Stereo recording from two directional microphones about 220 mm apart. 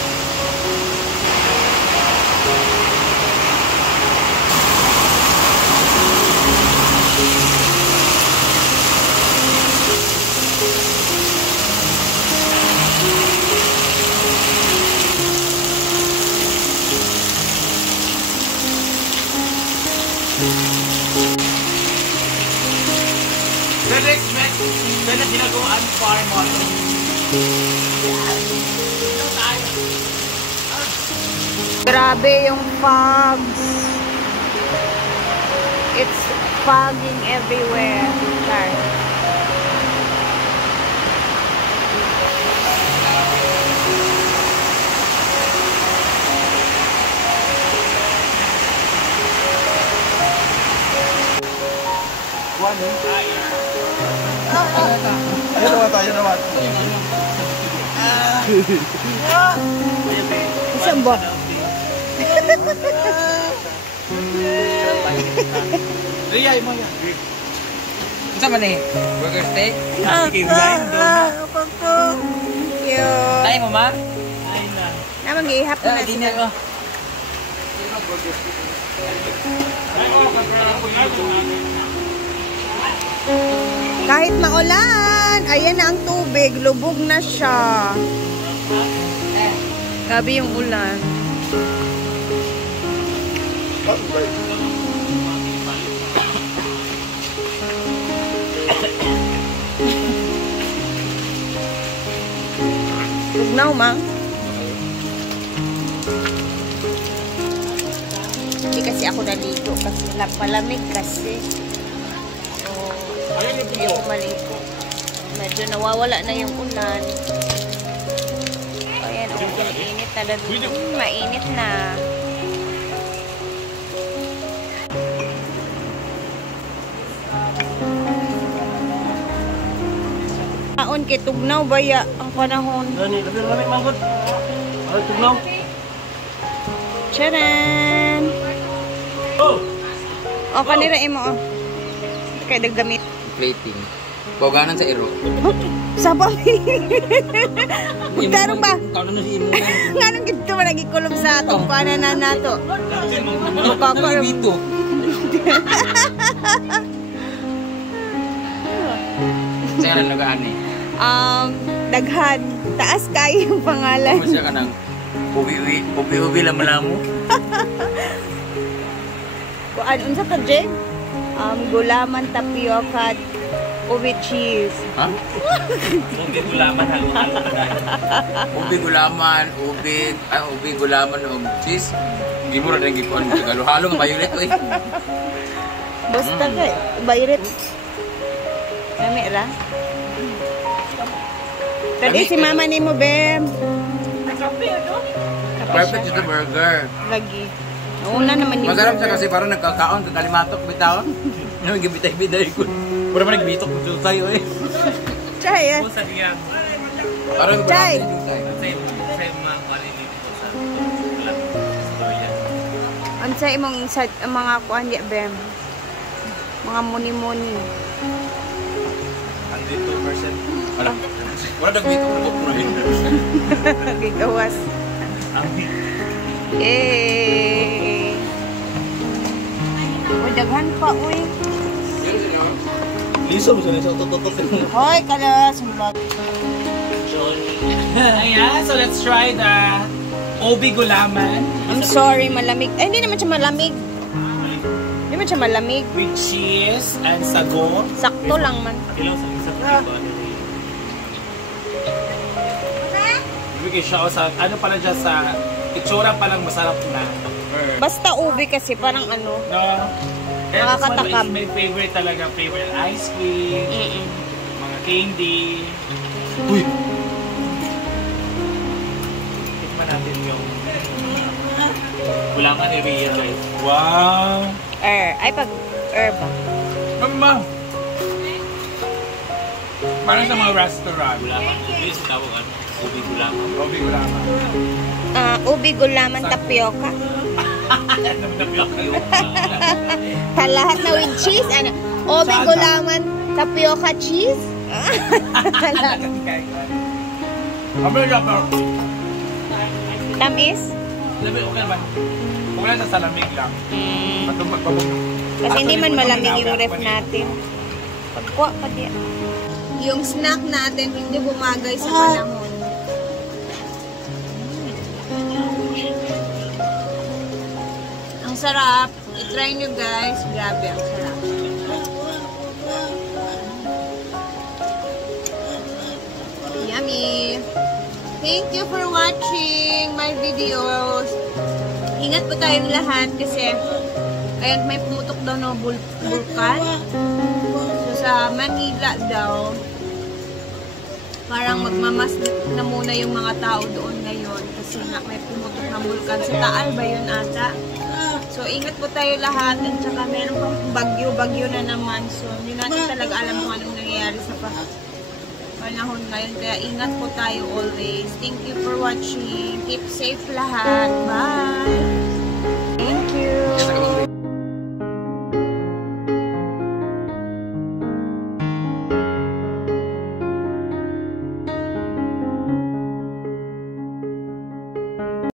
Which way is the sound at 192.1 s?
10° left (ahead or behind).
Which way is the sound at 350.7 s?
Centre (ahead or behind).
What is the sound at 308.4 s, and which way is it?
Speech, 10° left (ahead or behind).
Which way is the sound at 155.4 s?
5° left (ahead or behind).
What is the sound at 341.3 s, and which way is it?
A woman's voice, centre (ahead or behind).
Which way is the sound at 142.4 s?
10° left (ahead or behind).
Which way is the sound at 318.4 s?
Centre (ahead or behind).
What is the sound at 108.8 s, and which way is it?
Music, centre (ahead or behind).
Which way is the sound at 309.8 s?
Centre (ahead or behind).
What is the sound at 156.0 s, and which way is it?
Music, centre (ahead or behind).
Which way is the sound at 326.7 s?
Centre (ahead or behind).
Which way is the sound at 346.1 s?
Centre (ahead or behind).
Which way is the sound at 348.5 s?
Centre (ahead or behind).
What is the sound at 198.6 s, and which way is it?
Speech, 20° left (ahead or behind).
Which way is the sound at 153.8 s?
5° left (ahead or behind).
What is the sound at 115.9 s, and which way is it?
Speech, 5° right (ahead or behind).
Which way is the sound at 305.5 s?
10° left (ahead or behind).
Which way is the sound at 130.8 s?
5° left (ahead or behind).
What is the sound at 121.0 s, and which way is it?
Speech, 5° left (ahead or behind).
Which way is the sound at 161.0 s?
Centre (ahead or behind).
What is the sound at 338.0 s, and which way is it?
A woman's voice, centre (ahead or behind).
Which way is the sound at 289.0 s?
15° left (ahead or behind).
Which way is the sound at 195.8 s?
10° left (ahead or behind).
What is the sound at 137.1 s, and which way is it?
Music, 5° left (ahead or behind).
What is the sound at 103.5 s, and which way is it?
Music, 10° left (ahead or behind).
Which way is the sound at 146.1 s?
10° left (ahead or behind).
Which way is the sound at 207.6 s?
10° right (ahead or behind).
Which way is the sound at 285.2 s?
10° left (ahead or behind).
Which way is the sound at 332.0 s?
5° left (ahead or behind).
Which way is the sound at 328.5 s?
5° left (ahead or behind).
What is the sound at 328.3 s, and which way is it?
Speech, centre (ahead or behind).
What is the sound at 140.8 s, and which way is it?
Speech, 10° left (ahead or behind).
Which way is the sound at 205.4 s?
10° right (ahead or behind).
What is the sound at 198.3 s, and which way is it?
Speech, 5° left (ahead or behind).